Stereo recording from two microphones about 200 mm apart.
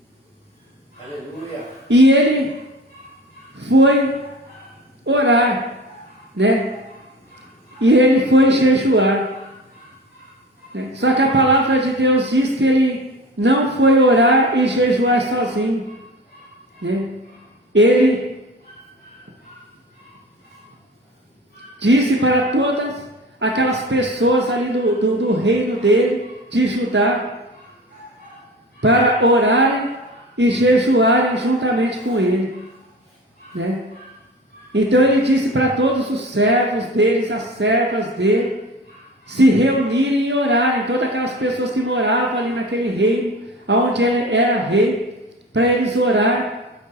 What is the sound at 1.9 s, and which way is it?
A man's voice, 60° right (ahead or behind).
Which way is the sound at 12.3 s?
65° right (ahead or behind).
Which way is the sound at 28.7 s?
60° right (ahead or behind).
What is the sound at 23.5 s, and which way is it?
Speech, 60° right (ahead or behind).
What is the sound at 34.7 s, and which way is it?
Speech, 60° right (ahead or behind).